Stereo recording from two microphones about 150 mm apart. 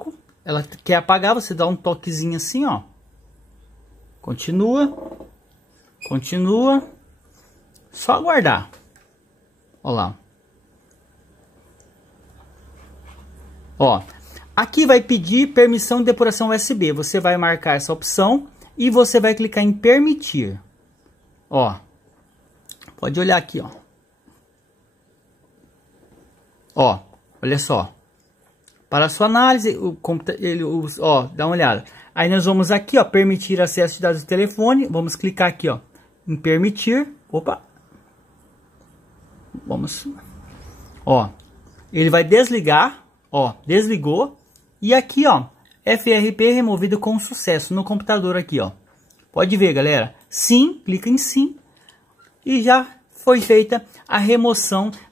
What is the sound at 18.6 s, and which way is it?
Speech, 20° left (ahead or behind).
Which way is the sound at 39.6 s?
15° left (ahead or behind).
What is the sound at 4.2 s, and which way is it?
Speech, 15° left (ahead or behind).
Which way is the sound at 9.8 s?
20° left (ahead or behind).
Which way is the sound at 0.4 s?
25° left (ahead or behind).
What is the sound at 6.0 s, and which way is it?
Speech, 15° left (ahead or behind).